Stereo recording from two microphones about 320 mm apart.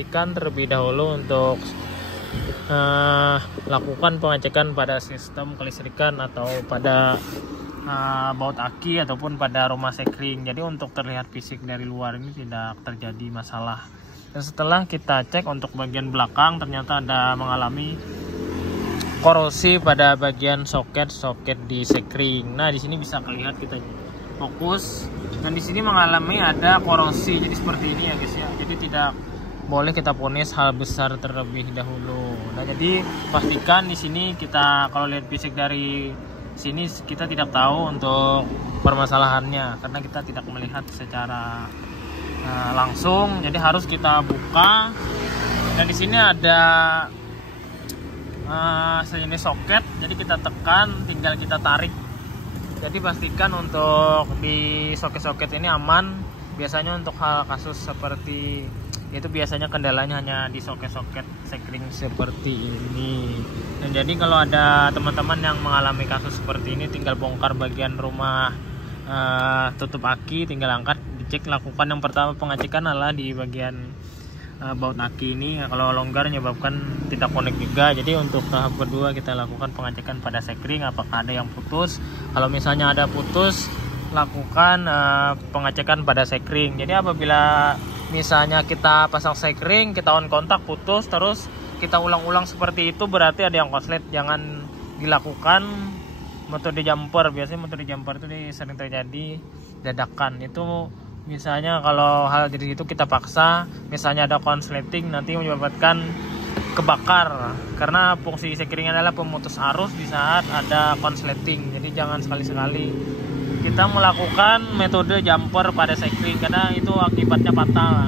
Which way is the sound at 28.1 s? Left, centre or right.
Centre.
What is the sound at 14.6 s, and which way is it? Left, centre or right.
A man's voice, centre.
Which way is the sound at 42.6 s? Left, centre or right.
Centre.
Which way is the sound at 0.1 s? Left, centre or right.
Centre.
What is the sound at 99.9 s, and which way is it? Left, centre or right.
A man's voice, centre.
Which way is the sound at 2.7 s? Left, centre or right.
Centre.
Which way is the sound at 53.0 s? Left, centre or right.
Centre.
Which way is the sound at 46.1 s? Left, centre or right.
Centre.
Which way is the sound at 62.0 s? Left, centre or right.
Centre.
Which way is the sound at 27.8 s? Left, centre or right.
Left.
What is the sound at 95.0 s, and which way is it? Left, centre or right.
A man's voice, centre.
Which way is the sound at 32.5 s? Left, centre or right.
Centre.